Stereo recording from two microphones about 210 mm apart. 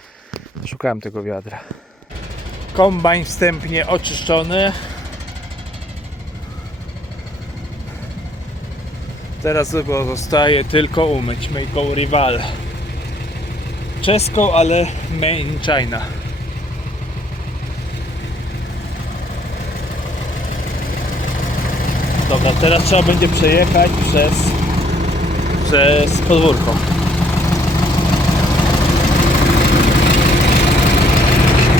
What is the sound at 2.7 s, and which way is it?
Speech, 20° left (ahead or behind).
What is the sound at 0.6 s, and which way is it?
Speech, centre (ahead or behind).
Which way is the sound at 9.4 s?
15° left (ahead or behind).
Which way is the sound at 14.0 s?
30° left (ahead or behind).